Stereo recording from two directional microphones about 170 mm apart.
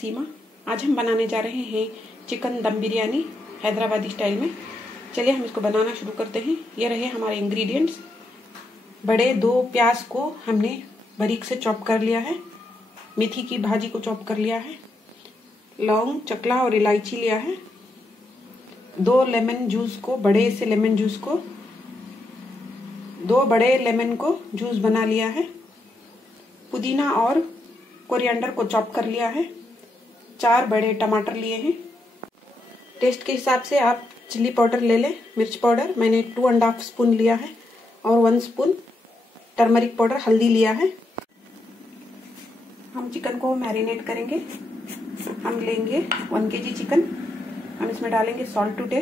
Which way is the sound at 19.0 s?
10° left (ahead or behind).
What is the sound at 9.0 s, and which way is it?
A woman's voice, centre (ahead or behind).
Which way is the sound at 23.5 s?
5° left (ahead or behind).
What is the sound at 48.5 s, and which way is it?
Speech, centre (ahead or behind).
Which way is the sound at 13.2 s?
Centre (ahead or behind).